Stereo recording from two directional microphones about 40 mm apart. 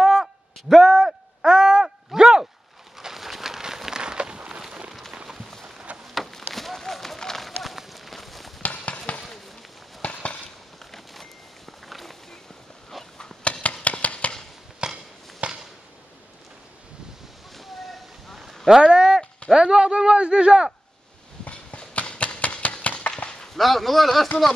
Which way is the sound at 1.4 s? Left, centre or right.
Centre.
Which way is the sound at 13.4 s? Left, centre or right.
Left.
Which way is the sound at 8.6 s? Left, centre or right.
Left.